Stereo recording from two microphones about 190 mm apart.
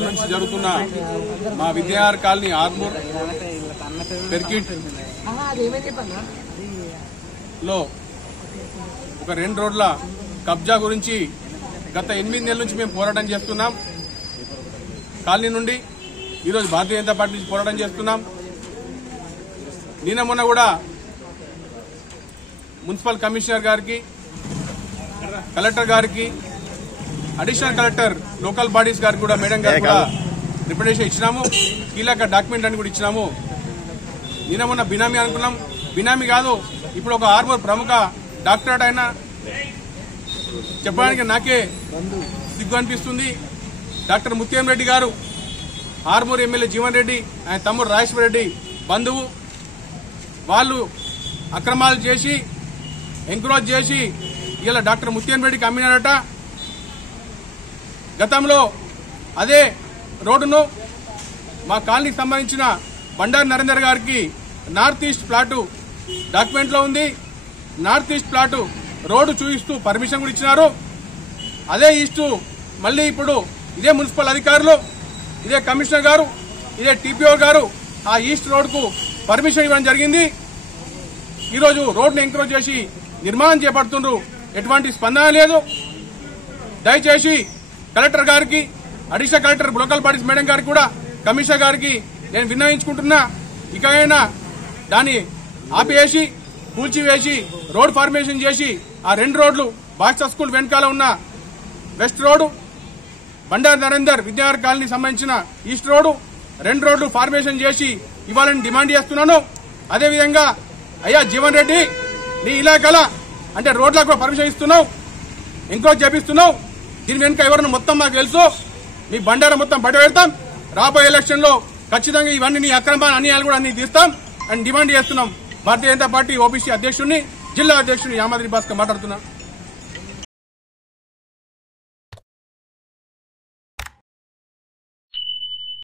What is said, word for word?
నుంచి జరుగుతున్న మా విద్యార్ కాలనీ ఆర్మూర్ పెర్కిట్ లో ఒక రెండు రోడ్ల కబ్జా గురించి గత ఎనిమిది నెలల నుంచి మేము పోరాటం చేస్తున్నాం. కాలనీ నుండి ఈరోజు భారతీయ జనతా పార్టీ నుంచి పోరాటం చేస్తున్నాం. నిన్న మొన్న కూడా మున్సిపల్ కమిషనర్ గారికి, కలెక్టర్ గారికి, అడిషనల్ కలెక్టర్ లోకల్ బాడీస్ గారికి కూడా మేడం గారికి కూడా రిప్రజెంటేషన్ ఇచ్చినాము. కీలక డాక్యుమెంట్ అని కూడా ఇచ్చినాము. నిన్న మొన్న బినామీ అనుకున్నాం. బినామీ కాదు, ఇప్పుడు ఒక ఆర్మూర్ ప్రముఖ డాక్టరేట్ అయినా చెప్పడానికి నాకే సిగ్గు అనిపిస్తుంది. డాక్టర్ ముత్యం రెడ్డి గారు ఆర్మూర్ ఎమ్మెల్యే జీవన్ రెడ్డి, ఆయన తమ్ముడు రాజేశ్వర రెడ్డి బంధువు. వాళ్ళు అక్రమాలు చేసి ఎంకరేజ్ చేసి ఇలా డాక్టర్ ముత్యం రెడ్డికి అమ్మినారట. గతంలో అదే రోడ్డును మా కాలనీకి సంబంధించిన బండారు నరేందర్ గారికి నార్త్ ఈస్ట్ ప్లాటు డాక్యుమెంట్ లో ఉంది. నార్త్ ఈస్ట్ ప్లాటు రోడ్డు చూపిస్తూ పర్మిషన్ కూడా ఇచ్చినారు. అదే ఈస్ట్ మళ్లీ ఇప్పుడు ఇదే మున్సిపల్ అధికారులు, ఇదే కమిషనర్ గారు, ఇదే టీపీఓ గారు ఆ ఈస్ట్ రోడ్ కు పర్మిషన్ ఇవ్వడం జరిగింది. ఈరోజు రోడ్ను ఎంకరేజ్ చేసి నిర్మాణం చేపడుతుండ్రు. ఎటువంటి స్పందన లేదు. దయచేసి కలెక్టర్ గారికి, additional collector local bodies madam గారికి కూడా, కమిషనర్ గారికి నేను విన్నవించుకుంటున్నా. ఇకైనా దాన్ని ఆపేసి కూల్చివేసి రోడ్ ఫార్మేషన్ చేసి ఆ రెండు రోడ్లు బాక్సా స్కూల్ వెనకాల ఉన్న west road, Bandaru Narender విద్యార్ colony సంబంధించిన ఈస్ట్ రోడ్డు, రెండు రోడ్లు ఫార్మేషన్ చేసి ఇవ్వాలని డిమాండ్ చేస్తున్నాను. అదేవిధంగా అయ్యా జీవన్ రెడ్డి, నీ ఇలాకాల అంటే రోడ్లకు కూడా పర్మిషన్ ఇస్తున్నావు, ఎంకరేజ్ చేపిస్తున్నావు. దీని వెనుక ఎవరిని మొత్తం మాకు తెలుసు. మీ బండారా మొత్తం బయట పెడతాం. రాబోయే ఎలక్షన్ లో ఖచ్చితంగా ఇవన్నీ నీ అక్రమ అన్యాయాలు కూడా అన్ని తీస్తాం అని డిమాండ్ చేస్తున్నాం. భారతీయ జనతా పార్టీ ఓబీసీ అధ్యక్షుడిని, జిల్లా అధ్యక్షుడిని యామాద్రి భాస్కర్ మాట్లాడుతున్నా.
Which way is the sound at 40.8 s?
5° right (ahead or behind).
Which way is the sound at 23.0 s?
5° right (ahead or behind).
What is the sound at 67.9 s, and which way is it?
A man's voice, 5° right (ahead or behind).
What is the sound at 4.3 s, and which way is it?
A man's voice, 5° right (ahead or behind).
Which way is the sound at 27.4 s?
5° right (ahead or behind).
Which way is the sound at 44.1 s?
5° right (ahead or behind).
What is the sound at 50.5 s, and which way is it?
A man's voice, 5° right (ahead or behind).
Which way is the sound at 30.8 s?
5° right (ahead or behind).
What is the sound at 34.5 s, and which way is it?
A man's voice, 5° right (ahead or behind).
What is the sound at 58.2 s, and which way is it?
A man's voice, 5° right (ahead or behind).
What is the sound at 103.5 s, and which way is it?
A man's voice, 5° right (ahead or behind).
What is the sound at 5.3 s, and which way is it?
Speech, 25° right (ahead or behind).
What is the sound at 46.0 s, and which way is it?
A man's voice, 5° right (ahead or behind).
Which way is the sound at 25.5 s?
5° right (ahead or behind).